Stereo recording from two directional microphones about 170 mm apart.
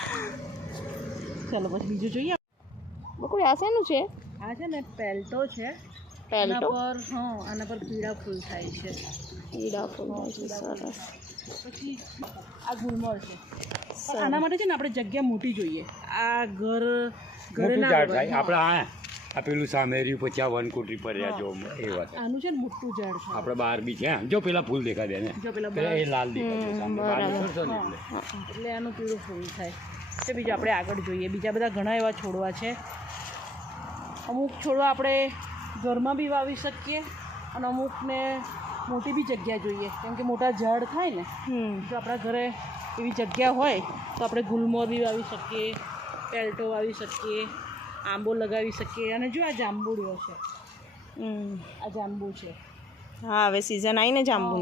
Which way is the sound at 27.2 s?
55° left (ahead or behind).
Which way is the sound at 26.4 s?
15° left (ahead or behind).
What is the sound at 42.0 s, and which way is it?
Speech, 5° right (ahead or behind).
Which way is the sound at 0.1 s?
15° left (ahead or behind).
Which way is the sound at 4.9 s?
10° right (ahead or behind).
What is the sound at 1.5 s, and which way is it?
Speech, 40° right (ahead or behind).